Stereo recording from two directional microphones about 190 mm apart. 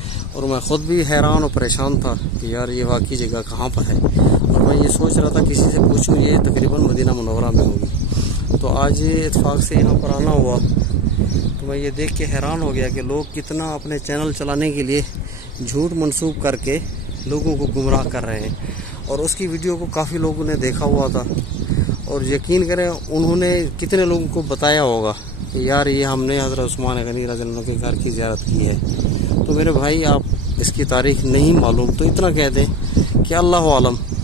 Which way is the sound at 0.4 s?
30° left (ahead or behind).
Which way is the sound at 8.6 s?
25° left (ahead or behind).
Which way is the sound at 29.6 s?
25° left (ahead or behind).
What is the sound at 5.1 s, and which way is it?
Speech, 25° left (ahead or behind).